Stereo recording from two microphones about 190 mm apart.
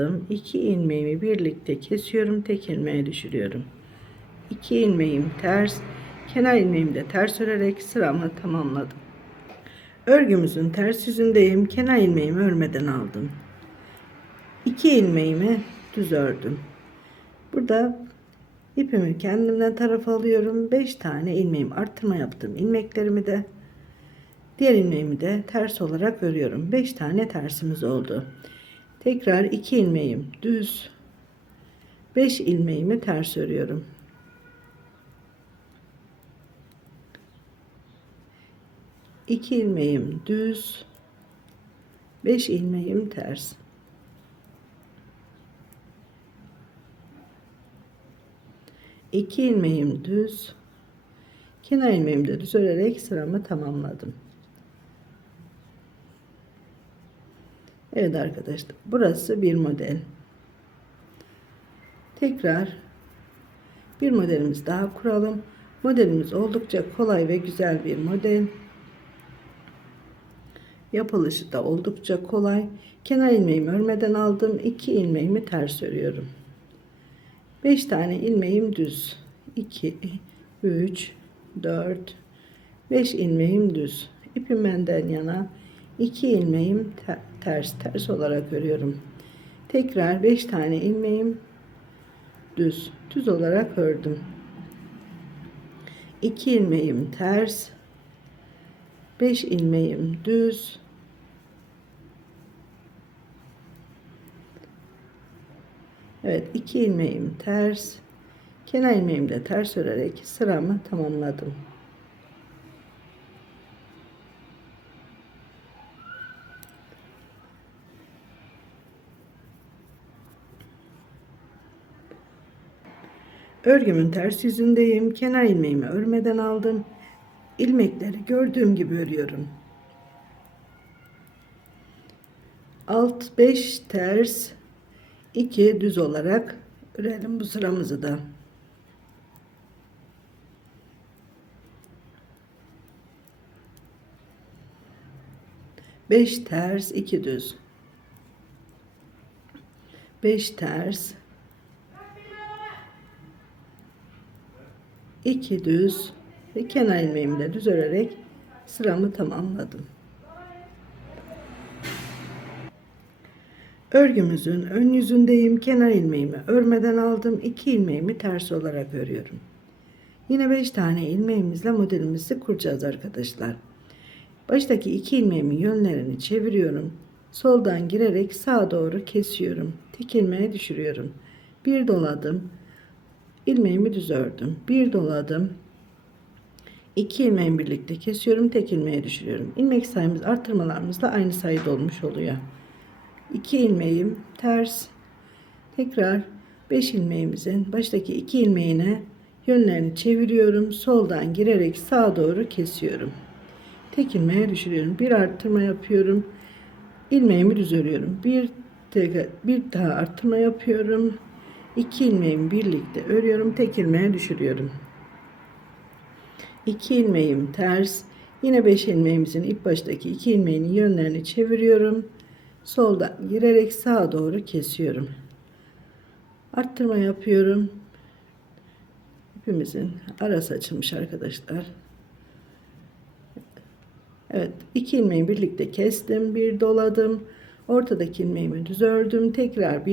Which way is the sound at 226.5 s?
25° right (ahead or behind).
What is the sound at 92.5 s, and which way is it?
A woman's voice, 25° right (ahead or behind).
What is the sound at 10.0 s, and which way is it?
Speech, 15° right (ahead or behind).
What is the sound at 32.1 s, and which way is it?
Speech, 20° right (ahead or behind).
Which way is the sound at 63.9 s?
25° right (ahead or behind).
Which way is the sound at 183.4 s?
25° right (ahead or behind).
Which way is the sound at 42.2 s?
20° right (ahead or behind).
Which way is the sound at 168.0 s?
20° right (ahead or behind).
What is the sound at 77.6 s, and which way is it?
A woman's voice, 20° right (ahead or behind).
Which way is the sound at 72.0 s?
25° right (ahead or behind).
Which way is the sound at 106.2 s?
20° right (ahead or behind).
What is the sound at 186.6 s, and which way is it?
A woman's voice, 20° right (ahead or behind).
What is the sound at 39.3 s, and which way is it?
Speech, 20° right (ahead or behind).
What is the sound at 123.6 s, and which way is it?
Speech, 15° right (ahead or behind).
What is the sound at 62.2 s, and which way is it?
Speech, 20° right (ahead or behind).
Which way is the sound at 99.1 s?
20° right (ahead or behind).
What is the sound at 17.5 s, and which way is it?
Speech, 15° right (ahead or behind).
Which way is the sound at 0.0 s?
5° right (ahead or behind).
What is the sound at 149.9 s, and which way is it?
Speech, 20° right (ahead or behind).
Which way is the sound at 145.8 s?
20° right (ahead or behind).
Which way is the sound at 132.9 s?
20° right (ahead or behind).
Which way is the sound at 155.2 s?
20° right (ahead or behind).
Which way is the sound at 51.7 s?
20° right (ahead or behind).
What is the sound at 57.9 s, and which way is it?
Speech, 20° right (ahead or behind).